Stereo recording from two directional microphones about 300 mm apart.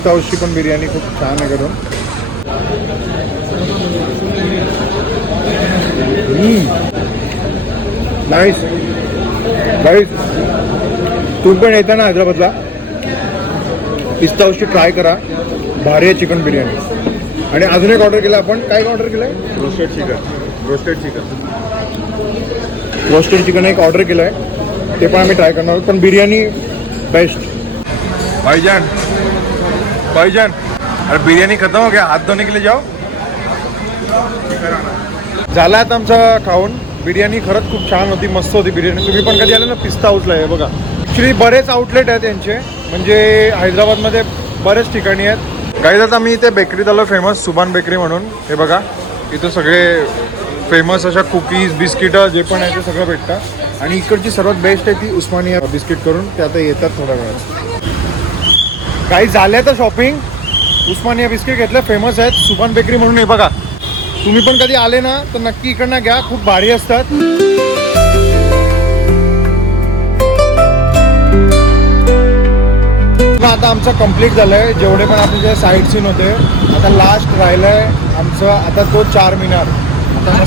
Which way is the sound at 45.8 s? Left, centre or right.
Centre.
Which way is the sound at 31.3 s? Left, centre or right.
Centre.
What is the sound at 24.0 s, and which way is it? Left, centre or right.
A man's voice, centre.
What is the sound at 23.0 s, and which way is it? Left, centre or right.
Speech, centre.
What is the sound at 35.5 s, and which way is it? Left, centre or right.
A man's voice, centre.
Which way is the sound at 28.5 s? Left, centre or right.
Centre.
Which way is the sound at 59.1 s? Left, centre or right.
Left.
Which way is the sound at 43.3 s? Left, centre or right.
Centre.